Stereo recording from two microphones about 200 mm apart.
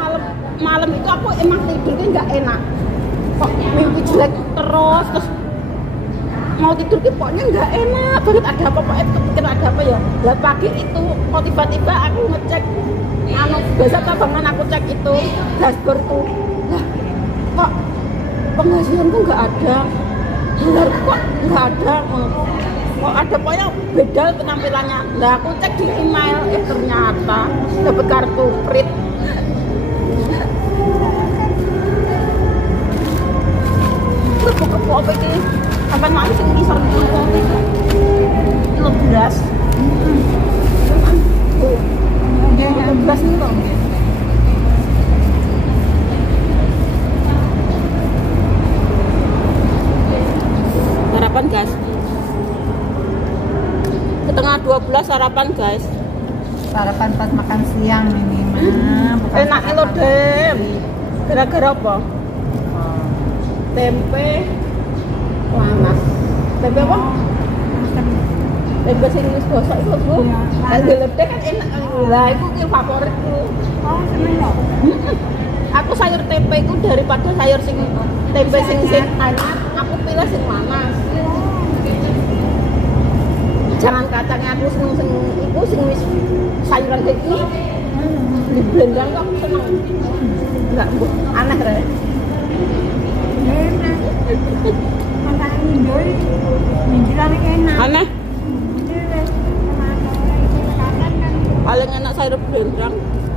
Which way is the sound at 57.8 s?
15° left (ahead or behind).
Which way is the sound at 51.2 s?
30° right (ahead or behind).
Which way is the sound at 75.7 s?
20° right (ahead or behind).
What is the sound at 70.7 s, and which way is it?
A woman's voice, 20° right (ahead or behind).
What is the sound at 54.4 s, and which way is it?
Vehicle, 20° right (ahead or behind).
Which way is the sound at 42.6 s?
15° left (ahead or behind).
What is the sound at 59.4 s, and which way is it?
Speech, 20° right (ahead or behind).